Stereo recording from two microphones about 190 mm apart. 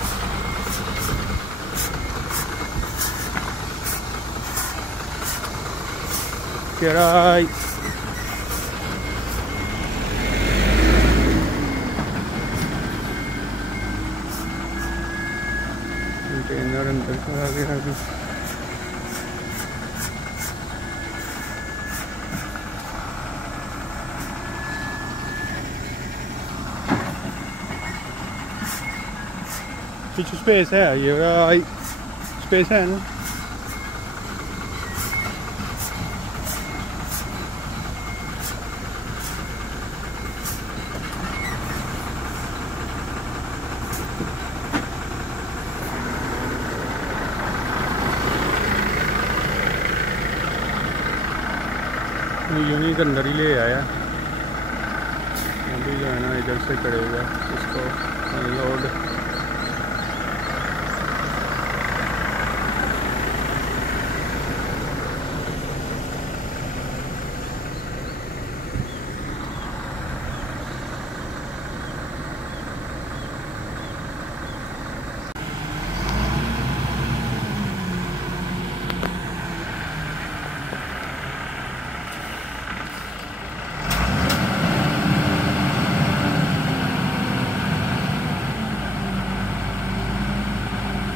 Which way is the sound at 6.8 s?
15° right (ahead or behind).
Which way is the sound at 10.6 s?
65° right (ahead or behind).